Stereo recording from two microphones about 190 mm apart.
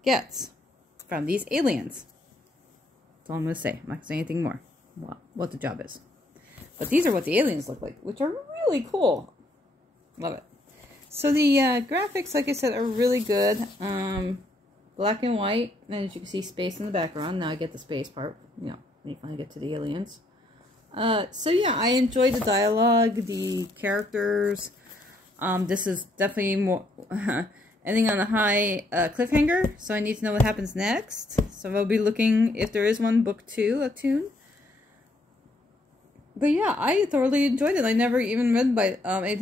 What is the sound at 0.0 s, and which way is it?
A woman's voice, centre (ahead or behind).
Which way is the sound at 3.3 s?
10° right (ahead or behind).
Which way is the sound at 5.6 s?
10° right (ahead or behind).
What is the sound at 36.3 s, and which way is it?
A woman's voice, 5° right (ahead or behind).